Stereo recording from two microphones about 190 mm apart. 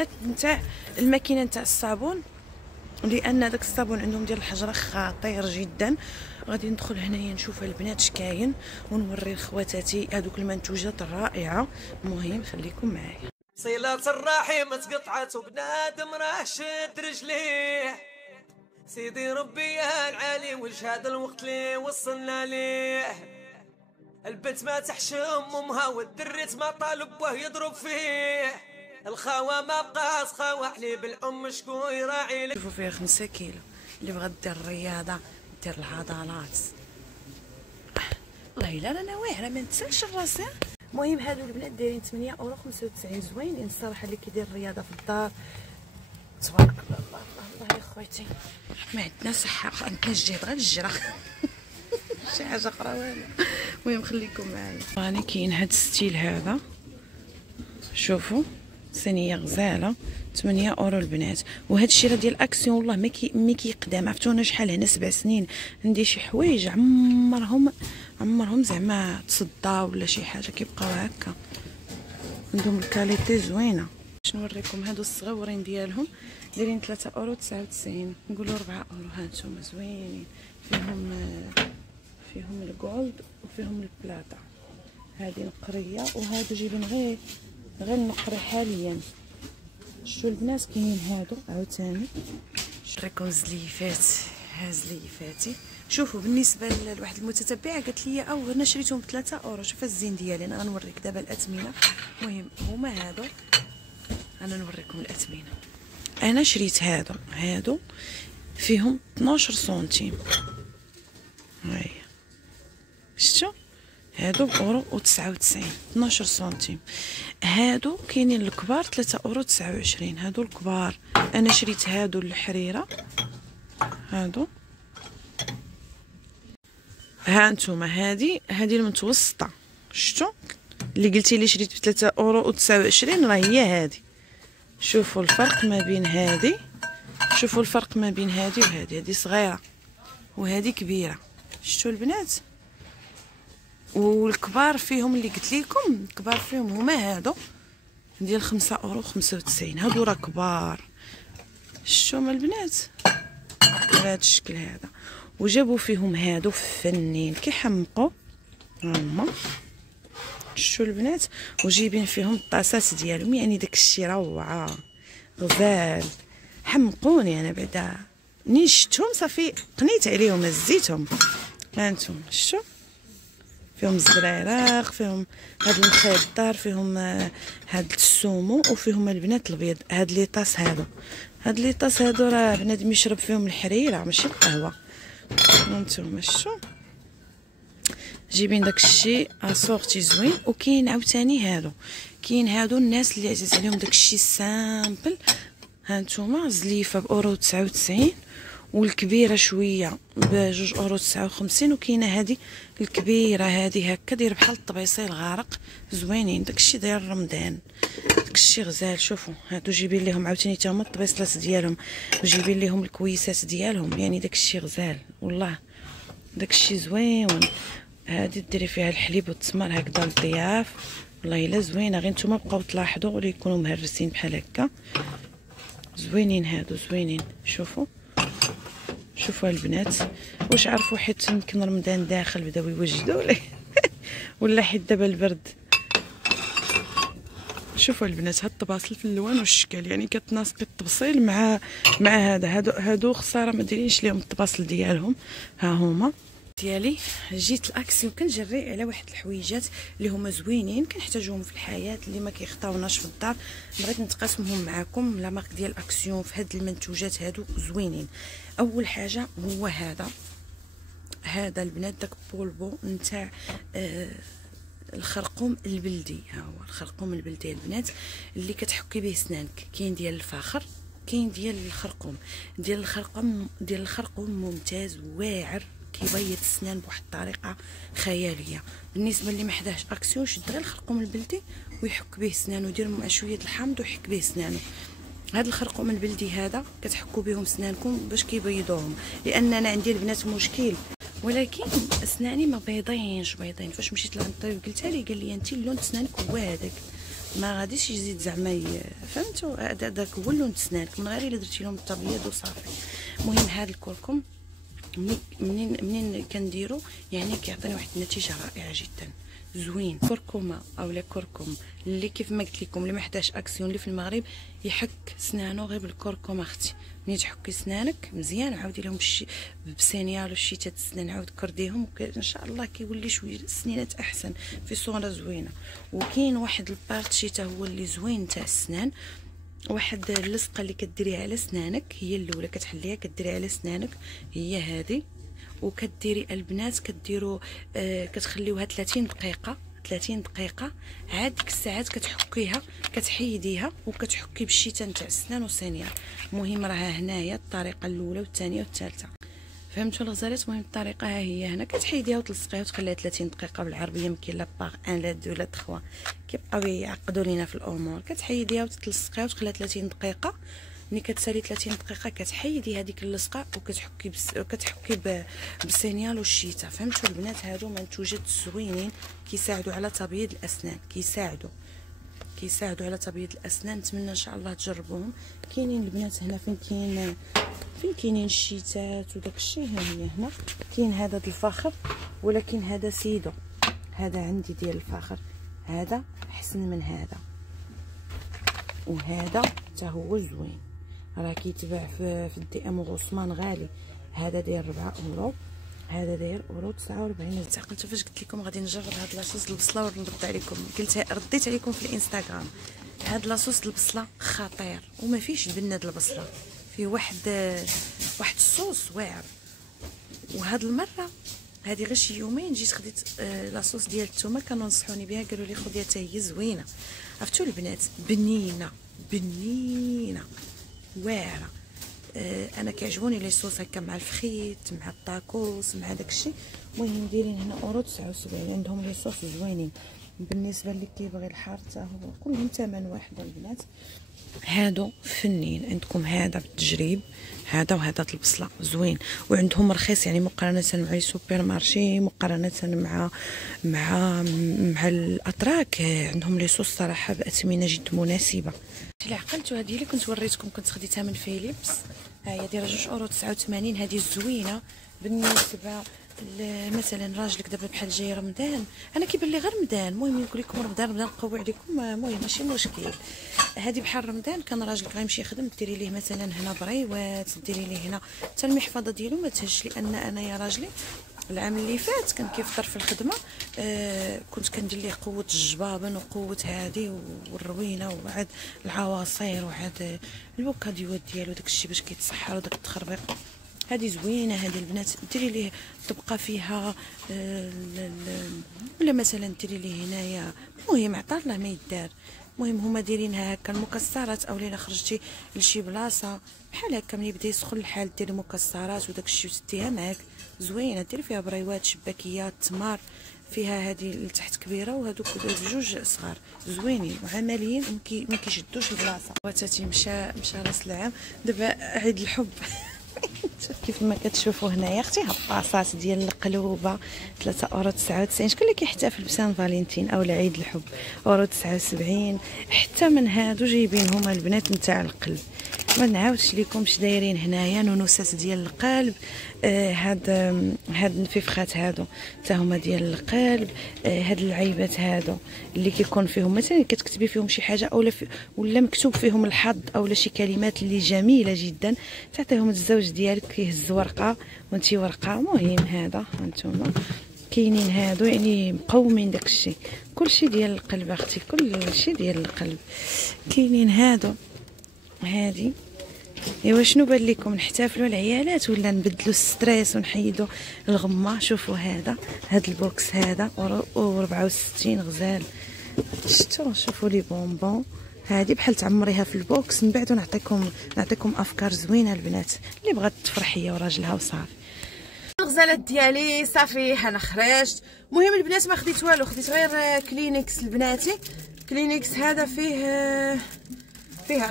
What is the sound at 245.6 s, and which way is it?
Speech, 10° left (ahead or behind).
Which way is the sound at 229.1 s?
5° left (ahead or behind).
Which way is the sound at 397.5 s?
10° right (ahead or behind).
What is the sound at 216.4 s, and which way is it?
Speech, 5° left (ahead or behind).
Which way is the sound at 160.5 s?
Centre (ahead or behind).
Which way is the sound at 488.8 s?
5° right (ahead or behind).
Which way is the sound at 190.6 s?
5° left (ahead or behind).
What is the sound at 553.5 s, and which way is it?
Speech, 25° right (ahead or behind).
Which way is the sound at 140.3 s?
5° right (ahead or behind).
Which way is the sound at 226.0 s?
5° left (ahead or behind).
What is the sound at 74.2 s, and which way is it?
Speech, centre (ahead or behind).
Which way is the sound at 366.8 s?
20° left (ahead or behind).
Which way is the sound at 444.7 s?
5° right (ahead or behind).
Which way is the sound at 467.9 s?
5° right (ahead or behind).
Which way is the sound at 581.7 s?
5° left (ahead or behind).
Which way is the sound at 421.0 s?
5° right (ahead or behind).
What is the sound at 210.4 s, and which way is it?
Speech, 5° left (ahead or behind).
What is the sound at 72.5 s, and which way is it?
Speech, 15° left (ahead or behind).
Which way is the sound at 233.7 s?
5° left (ahead or behind).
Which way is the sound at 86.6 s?
25° right (ahead or behind).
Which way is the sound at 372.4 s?
5° right (ahead or behind).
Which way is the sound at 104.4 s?
5° right (ahead or behind).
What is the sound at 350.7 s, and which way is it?
Speech, 5° right (ahead or behind).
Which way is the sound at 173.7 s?
Centre (ahead or behind).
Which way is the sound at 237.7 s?
10° left (ahead or behind).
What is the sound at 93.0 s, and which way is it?
Speech, 10° right (ahead or behind).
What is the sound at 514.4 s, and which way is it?
Speech, centre (ahead or behind).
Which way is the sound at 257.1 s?
Centre (ahead or behind).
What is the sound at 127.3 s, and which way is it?
Speech, centre (ahead or behind).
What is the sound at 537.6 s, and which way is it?
Speech, centre (ahead or behind).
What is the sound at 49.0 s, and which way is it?
Speech, centre (ahead or behind).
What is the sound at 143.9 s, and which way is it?
Speech, centre (ahead or behind).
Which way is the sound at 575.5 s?
5° left (ahead or behind).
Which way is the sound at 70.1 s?
Centre (ahead or behind).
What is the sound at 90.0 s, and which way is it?
Speech, 20° right (ahead or behind).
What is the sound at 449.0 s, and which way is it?
Speech, 5° right (ahead or behind).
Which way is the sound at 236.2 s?
5° left (ahead or behind).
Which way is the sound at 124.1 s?
Centre (ahead or behind).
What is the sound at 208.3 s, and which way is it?
Speech, 5° left (ahead or behind).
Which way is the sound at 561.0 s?
Centre (ahead or behind).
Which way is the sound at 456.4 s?
5° right (ahead or behind).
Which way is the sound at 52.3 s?
5° right (ahead or behind).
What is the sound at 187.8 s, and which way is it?
Speech, 5° left (ahead or behind).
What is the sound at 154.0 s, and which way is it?
Speech, 5° left (ahead or behind).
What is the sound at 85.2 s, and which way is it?
Speech, 15° right (ahead or behind).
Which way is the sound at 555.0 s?
5° right (ahead or behind).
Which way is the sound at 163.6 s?
Centre (ahead or behind).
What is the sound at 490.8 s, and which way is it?
Speech, 5° right (ahead or behind).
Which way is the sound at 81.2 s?
20° right (ahead or behind).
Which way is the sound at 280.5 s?
10° right (ahead or behind).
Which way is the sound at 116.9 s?
5° right (ahead or behind).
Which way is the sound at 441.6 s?
10° left (ahead or behind).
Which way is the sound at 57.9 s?
5° left (ahead or behind).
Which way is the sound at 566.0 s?
15° left (ahead or behind).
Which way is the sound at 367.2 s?
Centre (ahead or behind).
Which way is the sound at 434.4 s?
Centre (ahead or behind).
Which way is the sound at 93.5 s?
10° right (ahead or behind).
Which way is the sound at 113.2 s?
5° left (ahead or behind).